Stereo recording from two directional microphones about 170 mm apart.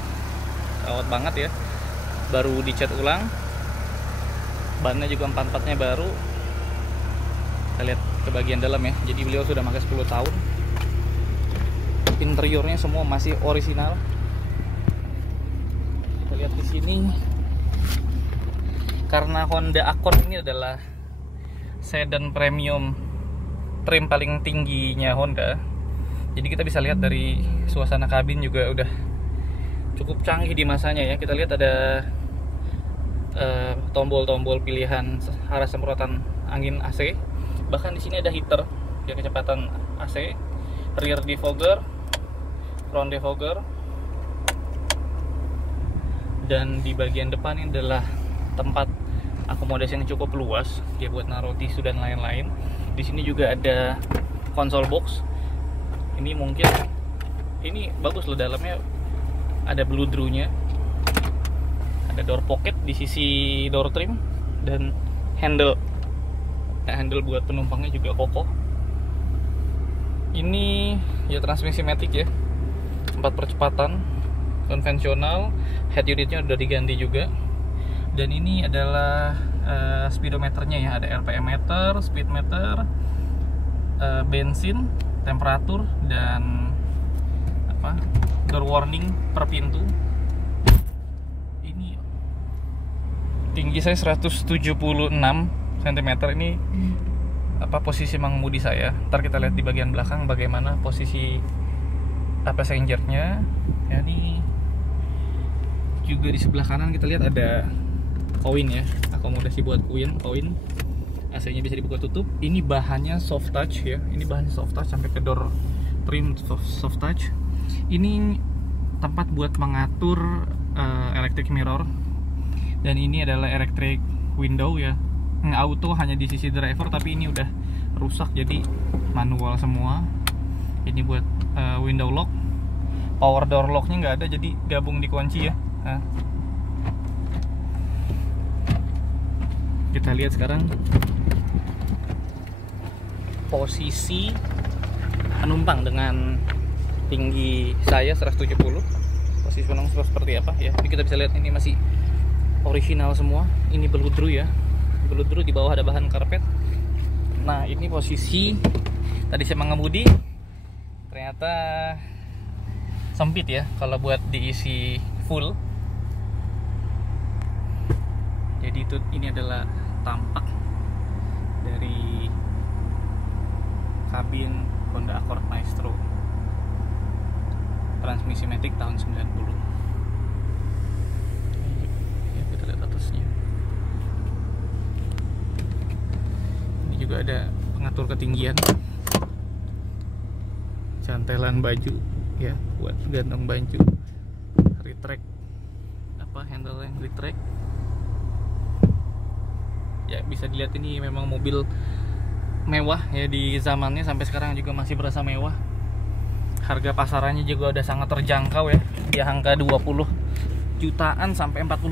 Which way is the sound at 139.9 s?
15° right (ahead or behind).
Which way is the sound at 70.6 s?
5° left (ahead or behind).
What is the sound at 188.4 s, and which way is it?
Speech, 5° right (ahead or behind).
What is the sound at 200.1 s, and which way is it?
Speech, 5° right (ahead or behind).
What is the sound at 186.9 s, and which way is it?
Speech, 10° right (ahead or behind).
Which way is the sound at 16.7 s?
20° right (ahead or behind).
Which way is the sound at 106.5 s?
Centre (ahead or behind).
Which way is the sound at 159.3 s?
10° right (ahead or behind).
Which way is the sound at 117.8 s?
5° right (ahead or behind).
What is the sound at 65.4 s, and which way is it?
Speech, centre (ahead or behind).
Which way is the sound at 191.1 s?
20° right (ahead or behind).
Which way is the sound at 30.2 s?
5° left (ahead or behind).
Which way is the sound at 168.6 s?
Centre (ahead or behind).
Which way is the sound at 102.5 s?
5° left (ahead or behind).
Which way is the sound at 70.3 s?
5° left (ahead or behind).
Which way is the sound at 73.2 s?
5° left (ahead or behind).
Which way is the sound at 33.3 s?
Centre (ahead or behind).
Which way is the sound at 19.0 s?
20° right (ahead or behind).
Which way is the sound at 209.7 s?
Centre (ahead or behind).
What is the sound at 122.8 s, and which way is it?
Speech, 5° right (ahead or behind).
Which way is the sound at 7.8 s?
Centre (ahead or behind).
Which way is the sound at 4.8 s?
5° left (ahead or behind).